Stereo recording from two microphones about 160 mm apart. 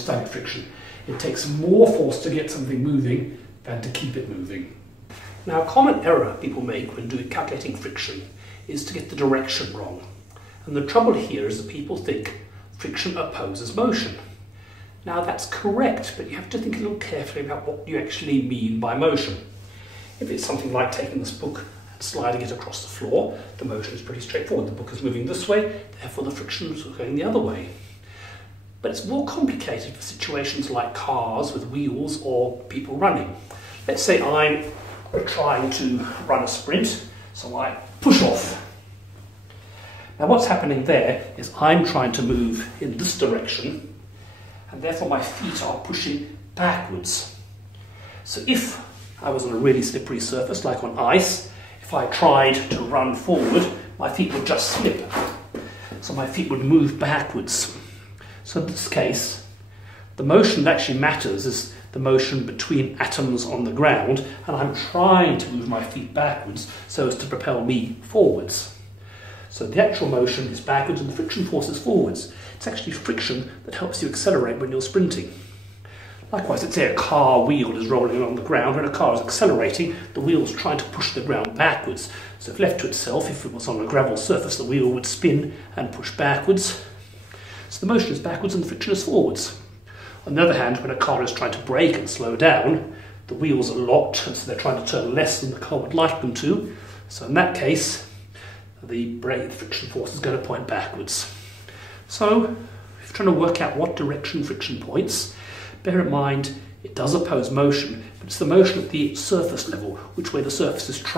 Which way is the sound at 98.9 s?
5° left (ahead or behind).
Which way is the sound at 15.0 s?
Centre (ahead or behind).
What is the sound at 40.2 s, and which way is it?
Speech, 20° left (ahead or behind).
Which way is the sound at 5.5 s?
Centre (ahead or behind).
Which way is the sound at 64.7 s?
25° left (ahead or behind).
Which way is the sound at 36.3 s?
15° left (ahead or behind).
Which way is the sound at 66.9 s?
10° left (ahead or behind).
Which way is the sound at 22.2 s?
Centre (ahead or behind).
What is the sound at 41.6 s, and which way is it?
Speech, 5° left (ahead or behind).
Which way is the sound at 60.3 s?
5° left (ahead or behind).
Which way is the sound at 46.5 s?
20° left (ahead or behind).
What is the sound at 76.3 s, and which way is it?
Speech, 5° right (ahead or behind).